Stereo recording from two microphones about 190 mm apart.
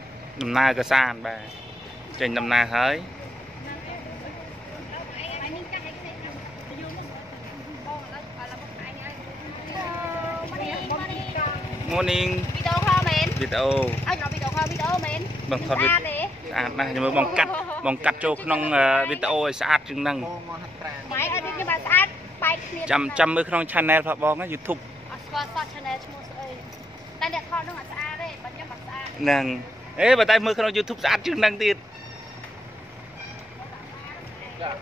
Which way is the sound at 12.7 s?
10° left (ahead or behind).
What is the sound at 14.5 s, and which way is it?
Vehicle, 15° left (ahead or behind).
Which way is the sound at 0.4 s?
Centre (ahead or behind).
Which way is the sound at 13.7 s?
5° left (ahead or behind).